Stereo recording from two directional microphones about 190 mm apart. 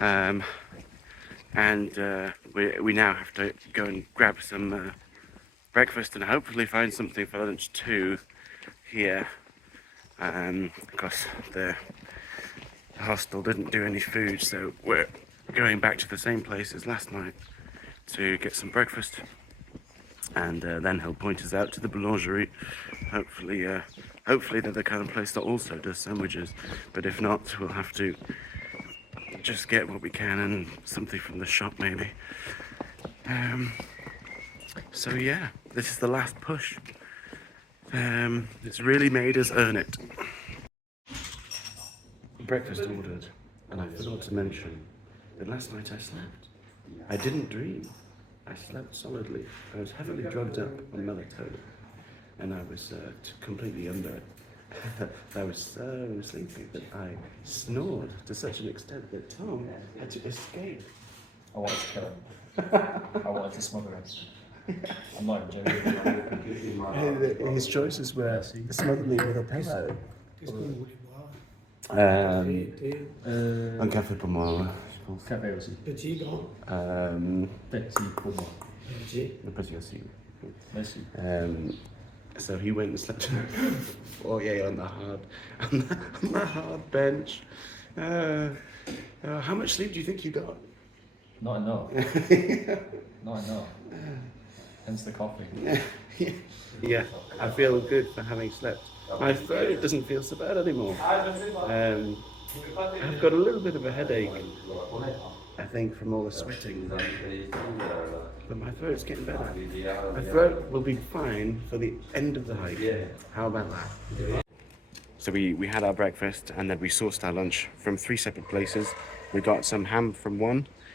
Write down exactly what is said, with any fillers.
um, and uh, we, we now have to go and grab some uh, breakfast and hopefully find something for lunch too here, um, because the hostel didn't do any food, so we're going back to the same place as last night to get some breakfast, and uh, then he'll point us out to the boulangerie. Hopefully uh, hopefully they're the kind of place that also does sandwiches, but if not, we'll have to just get what we can and something from the shop maybe. Um, so yeah, this is the last push. Um, it's really made us earn it. Breakfast ordered, and I forgot to mention that last night I slept. I didn't dream. I slept solidly. I was heavily drugged up on melatonin, and I was uh, completely under it. I was so sleepy that I snored to such an extent that Tom had to escape. I wanted to kill him. I wanted to smother him. I'm not joking. His choices were smother me with a pillow. Euh, un café pour moi, je pense. Café aussi. Petit, grand. Euh, petit pour moi. Petit. Le petit aussi. Merci. Um, so he went and slept oh yeah, on the hard, on the, on the hard bench. Uh, uh, how much sleep do you think you got? Not enough. Not enough. Hence the coffee. Yeah. Yeah, I feel good for having slept. My throat doesn't feel so bad anymore. Um, I've got a little bit of a headache, I think, from all the sweating, but my throat's getting better. My throat will be fine for the end of the hike. How about that? So we, we had our breakfast, and then we sourced our lunch from three separate places. We got some ham from one,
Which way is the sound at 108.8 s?
10° right (ahead or behind).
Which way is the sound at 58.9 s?
25° right (ahead or behind).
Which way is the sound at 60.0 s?
45° right (ahead or behind).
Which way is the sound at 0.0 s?
5° right (ahead or behind).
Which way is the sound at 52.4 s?
10° right (ahead or behind).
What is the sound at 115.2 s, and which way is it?
Speech, 5° right (ahead or behind).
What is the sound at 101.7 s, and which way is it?
Speech, 10° right (ahead or behind).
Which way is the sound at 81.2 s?
20° right (ahead or behind).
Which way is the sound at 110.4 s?
10° right (ahead or behind).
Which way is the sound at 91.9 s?
55° right (ahead or behind).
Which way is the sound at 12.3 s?
15° right (ahead or behind).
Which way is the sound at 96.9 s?
10° right (ahead or behind).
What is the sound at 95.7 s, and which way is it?
Speech, 50° right (ahead or behind).